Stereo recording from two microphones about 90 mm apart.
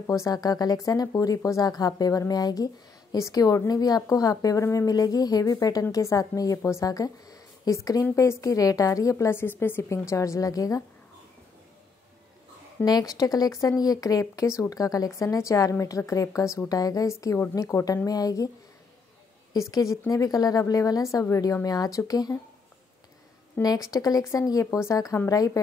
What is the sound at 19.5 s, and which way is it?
A woman's voice, 40° left (ahead or behind).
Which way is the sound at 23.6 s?
45° left (ahead or behind).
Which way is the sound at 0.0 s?
35° left (ahead or behind).